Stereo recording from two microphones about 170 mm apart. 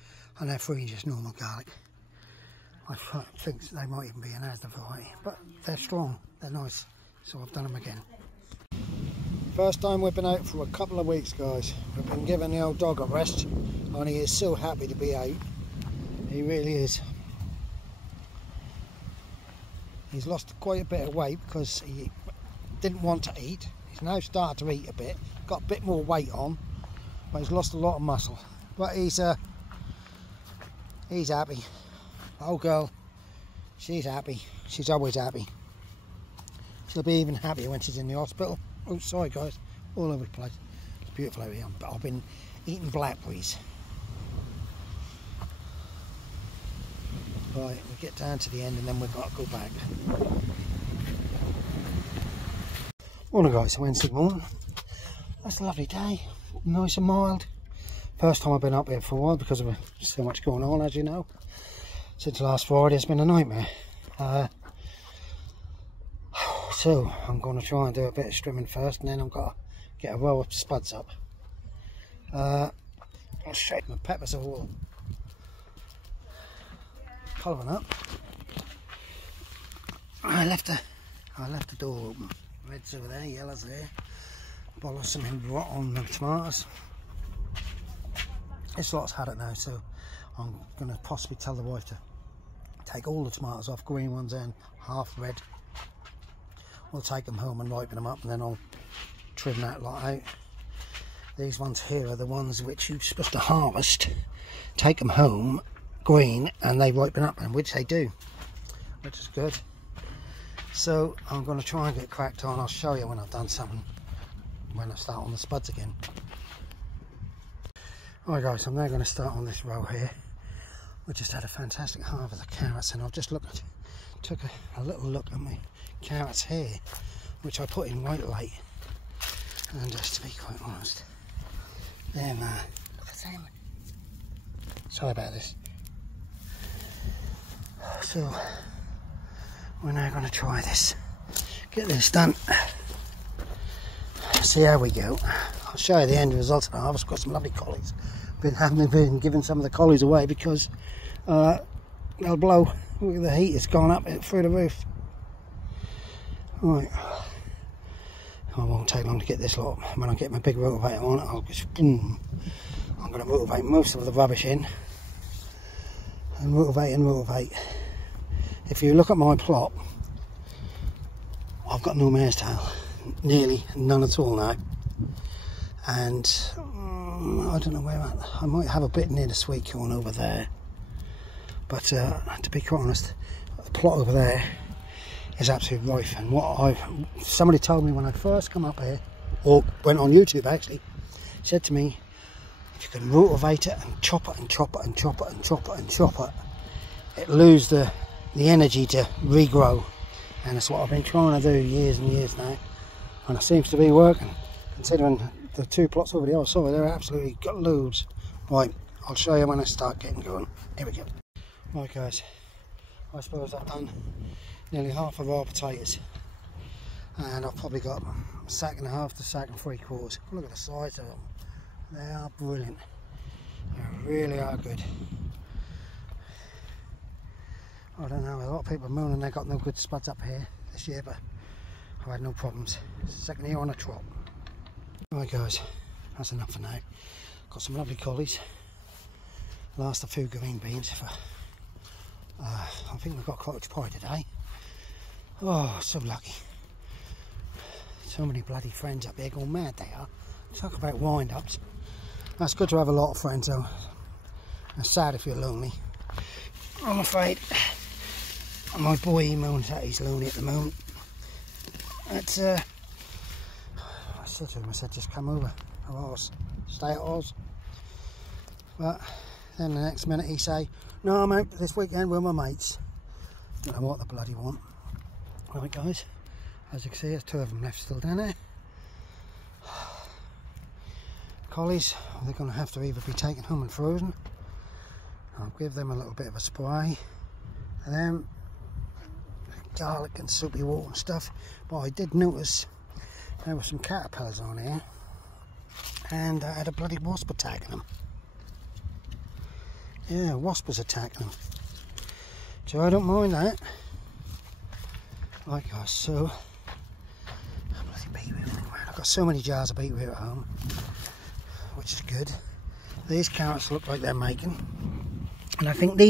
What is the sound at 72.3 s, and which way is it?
Speech, 5° right (ahead or behind).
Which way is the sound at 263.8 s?
5° right (ahead or behind).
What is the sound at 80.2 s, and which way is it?
Speech, 25° right (ahead or behind).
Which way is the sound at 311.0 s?
10° left (ahead or behind).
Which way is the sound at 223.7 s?
5° right (ahead or behind).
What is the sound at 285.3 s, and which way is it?
Speech, 10° right (ahead or behind).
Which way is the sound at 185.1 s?
Centre (ahead or behind).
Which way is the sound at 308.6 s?
10° right (ahead or behind).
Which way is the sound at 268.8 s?
Centre (ahead or behind).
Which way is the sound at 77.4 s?
10° right (ahead or behind).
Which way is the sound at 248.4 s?
10° right (ahead or behind).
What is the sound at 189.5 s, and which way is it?
Speech, 20° right (ahead or behind).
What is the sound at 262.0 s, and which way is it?
Speech, 20° left (ahead or behind).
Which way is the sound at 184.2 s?
15° right (ahead or behind).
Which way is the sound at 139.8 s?
5° right (ahead or behind).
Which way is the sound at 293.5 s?
10° right (ahead or behind).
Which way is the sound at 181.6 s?
10° right (ahead or behind).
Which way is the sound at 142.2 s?
10° right (ahead or behind).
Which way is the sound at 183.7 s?
25° right (ahead or behind).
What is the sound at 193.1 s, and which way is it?
Speech, 5° right (ahead or behind).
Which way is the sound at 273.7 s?
10° right (ahead or behind).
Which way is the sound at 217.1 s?
Centre (ahead or behind).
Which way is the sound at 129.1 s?
15° left (ahead or behind).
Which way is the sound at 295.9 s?
5° left (ahead or behind).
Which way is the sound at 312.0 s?
15° right (ahead or behind).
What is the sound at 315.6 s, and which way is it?
Speech, 20° right (ahead or behind).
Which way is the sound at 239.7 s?
Centre (ahead or behind).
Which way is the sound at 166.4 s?
20° right (ahead or behind).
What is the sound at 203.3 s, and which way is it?
Speech, 10° right (ahead or behind).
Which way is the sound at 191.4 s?
10° right (ahead or behind).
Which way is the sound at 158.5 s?
10° right (ahead or behind).